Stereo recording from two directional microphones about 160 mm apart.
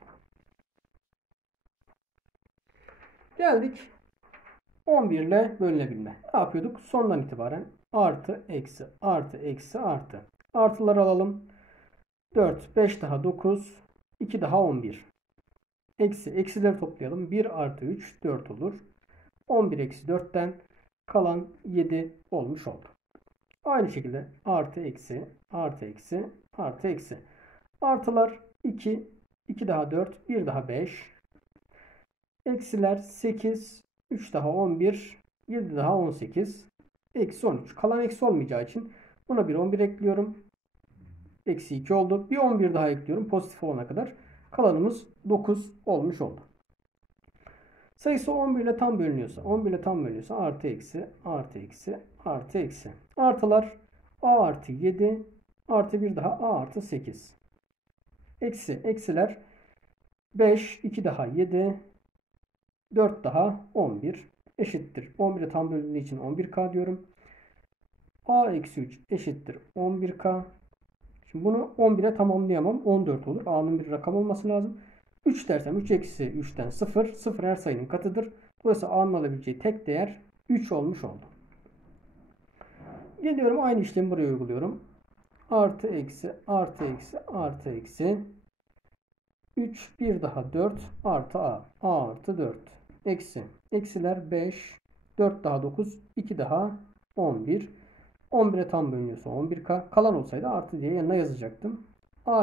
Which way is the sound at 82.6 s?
45° right (ahead or behind).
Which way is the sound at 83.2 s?
50° right (ahead or behind).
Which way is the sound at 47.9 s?
45° right (ahead or behind).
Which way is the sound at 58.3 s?
45° right (ahead or behind).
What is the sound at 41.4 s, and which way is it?
Speech, 45° right (ahead or behind).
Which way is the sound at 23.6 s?
45° right (ahead or behind).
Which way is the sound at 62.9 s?
45° right (ahead or behind).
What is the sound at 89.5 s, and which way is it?
Speech, 35° right (ahead or behind).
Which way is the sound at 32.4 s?
45° right (ahead or behind).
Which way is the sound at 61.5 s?
45° right (ahead or behind).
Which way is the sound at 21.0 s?
50° right (ahead or behind).